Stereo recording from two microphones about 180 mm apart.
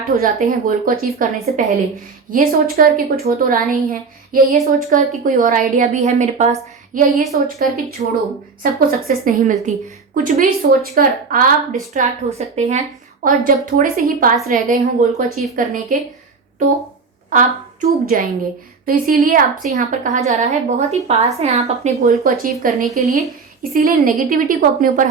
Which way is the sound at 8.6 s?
55° right (ahead or behind).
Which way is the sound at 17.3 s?
45° right (ahead or behind).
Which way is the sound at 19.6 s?
40° right (ahead or behind).